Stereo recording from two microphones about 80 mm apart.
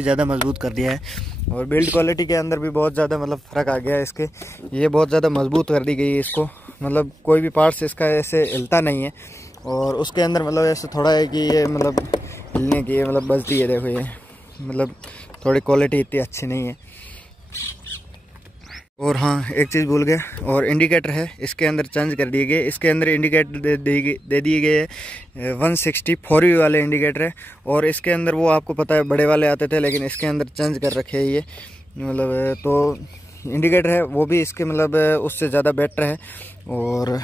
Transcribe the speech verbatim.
ज़्यादा मजबूत कर दिया है। और बिल्ड क्वालिटी के अंदर भी बहुत ज़्यादा मतलब फ़र्क आ गया है इसके। ये बहुत ज़्यादा मजबूत कर दी गई है इसको, मतलब कोई भी पार्ट्स इसका ऐसे हिलता नहीं है। और उसके अंदर मतलब ऐसे थोड़ा है कि ये मतलब हिलने की मतलब बजती है। देखो ये मतलब थोड़ी क्वालिटी इतनी अच्छी नहीं है। और हाँ, एक चीज़ भूल गया, और इंडिकेटर है इसके अंदर चेंज कर दिए गए। इसके अंदर इंडिकेटर दे दे, दे दिए गए वन सिक्सटी फोर वी वाले इंडिकेटर है। और इसके अंदर वो आपको पता है बड़े वाले आते थे, लेकिन इसके अंदर चेंज कर रखे हैं ये मतलब। तो इंडिकेटर है वो भी इसके मतलब उससे ज़्यादा बेटर है। और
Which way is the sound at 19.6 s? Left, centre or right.
Left.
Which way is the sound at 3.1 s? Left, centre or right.
Centre.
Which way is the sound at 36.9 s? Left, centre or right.
Left.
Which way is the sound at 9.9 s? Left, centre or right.
Left.